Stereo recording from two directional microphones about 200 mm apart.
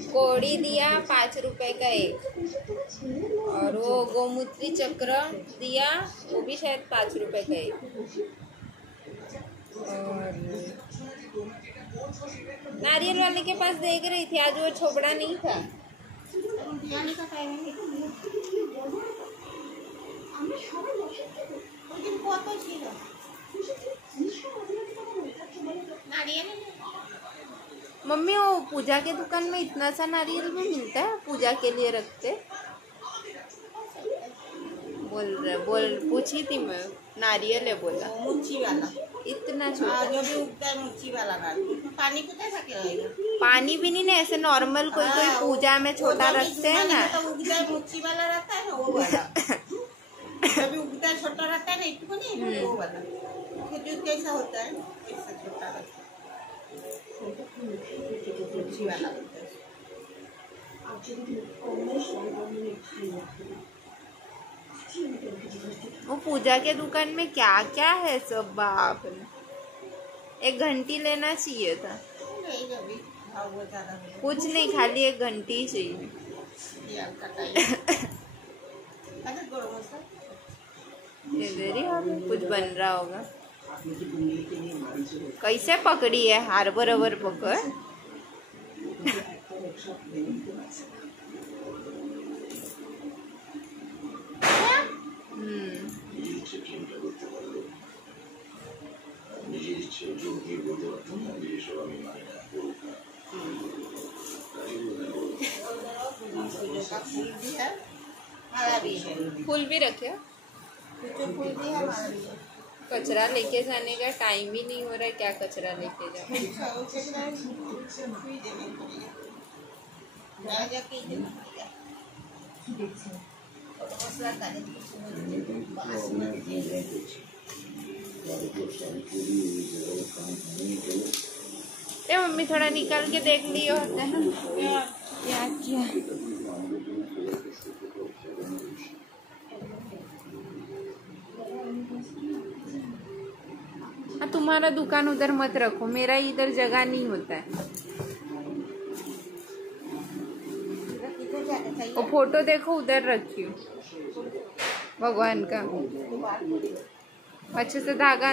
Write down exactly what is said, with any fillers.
कोड़ी दिया पाँच रुपए का एक, और वो गोमूत्री चक्र दिया वो भी शायद पाँच रुपए का एक, और नारियल वाले के पास देख रही थी आज वो छोबड़ा नहीं था। मम्मी वो पूजा के दुकान में इतना सा नारियल भी मिलता है, पूजा के लिए रखते? बोल रहे बोल पूछी थी मैं, नारियल है बोला, मुंची वाला इतना छोटा जो भी उगता है, मुंची वाला नारियल। पानी को कैसा क्या रहेगा? पानी भी नहीं ना, ऐसे नॉर्मल कोई कोई पूजा में छोटा रखते हैं ना, तो उगता है मुंची वाला रहता है ना वो वाला। जब उगता है छोटा रहता है ना, इतना नहीं वो वाला। खजूर कैसा होता है इससे छोटा रहता है, मुंची वाला होता है। वो पूजा के दुकान में क्या क्या है सब, बाप रे। एक घंटी लेना चाहिए था। कुछ नहीं, खाली एक घंटी चाहिए। कुछ बन रहा होगा। कैसे पकड़ी है? हार बराबर पकड़। फूल भी रखे, फूल भी है। कचरा लेके जाने का टाइम ही नहीं हो रहा है, क्या कचरा लेके जाए। ए मम्मी थोड़ा निकाल के देख लियो होता है ना क्या क्या। तुम्हारा दुकान उधर मत रखो, मेरा इधर जगह नहीं होता है। वो फोटो देखो उधर रखियो भगवान का, अच्छे से धागा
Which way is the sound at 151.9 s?
10° right (ahead or behind).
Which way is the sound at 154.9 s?
Centre (ahead or behind).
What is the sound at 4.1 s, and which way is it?
A woman's voice, 20° right (ahead or behind).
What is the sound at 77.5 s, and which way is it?
A woman's voice, 5° left (ahead or behind).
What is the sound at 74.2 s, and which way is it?
A woman's voice, 10° left (ahead or behind).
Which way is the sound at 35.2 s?
15° left (ahead or behind).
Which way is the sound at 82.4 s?
10° left (ahead or behind).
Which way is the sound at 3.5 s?
35° right (ahead or behind).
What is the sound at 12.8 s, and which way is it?
A woman's voice, 30° right (ahead or behind).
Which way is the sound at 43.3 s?
10° left (ahead or behind).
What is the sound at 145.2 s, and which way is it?
A woman's voice, 10° right (ahead or behind).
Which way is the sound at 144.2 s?
25° right (ahead or behind).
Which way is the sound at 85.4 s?
10° left (ahead or behind).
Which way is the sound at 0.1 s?
30° right (ahead or behind).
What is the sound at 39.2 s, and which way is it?
A woman's voice, 20° left (ahead or behind).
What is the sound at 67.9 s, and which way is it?
A woman's voice, 15° left (ahead or behind).